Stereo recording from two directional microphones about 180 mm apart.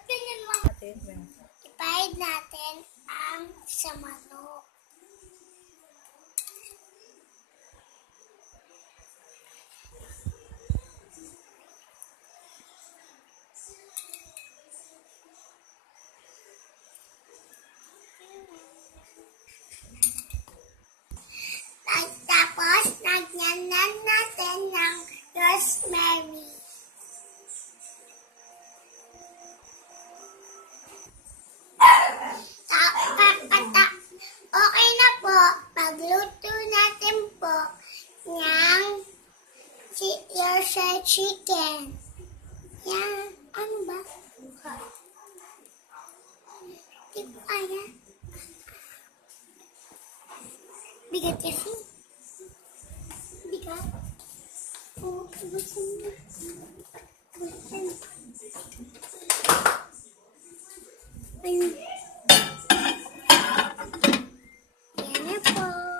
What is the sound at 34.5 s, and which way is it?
Child singing, 20° left (ahead or behind).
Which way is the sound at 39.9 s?
25° left (ahead or behind).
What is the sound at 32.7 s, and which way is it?
Babbling, 20° left (ahead or behind).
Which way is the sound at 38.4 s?
20° left (ahead or behind).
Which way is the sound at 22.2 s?
20° left (ahead or behind).